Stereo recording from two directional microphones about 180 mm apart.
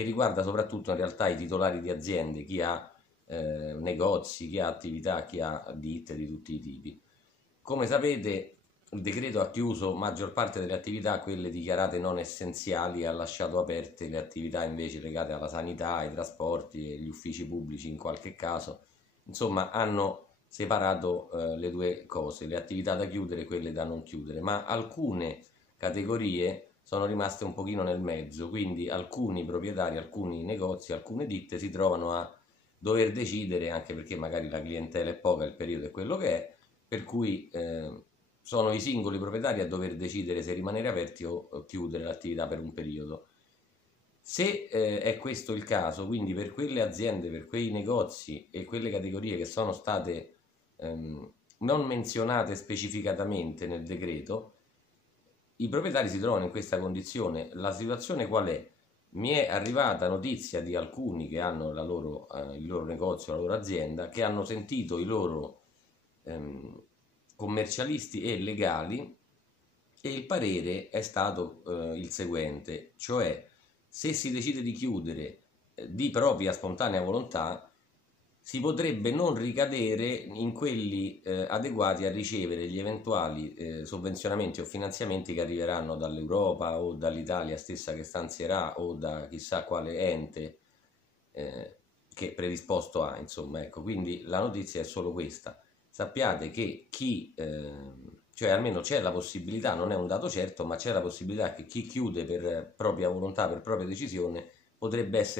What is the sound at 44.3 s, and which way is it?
Speech, 15° left (ahead or behind).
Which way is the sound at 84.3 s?
20° left (ahead or behind).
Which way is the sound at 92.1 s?
15° left (ahead or behind).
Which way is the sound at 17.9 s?
25° left (ahead or behind).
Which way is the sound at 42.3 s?
20° left (ahead or behind).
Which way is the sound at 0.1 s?
20° left (ahead or behind).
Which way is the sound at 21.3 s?
20° left (ahead or behind).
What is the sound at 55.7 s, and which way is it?
Speech, 20° left (ahead or behind).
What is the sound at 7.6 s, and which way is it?
Speech, 20° left (ahead or behind).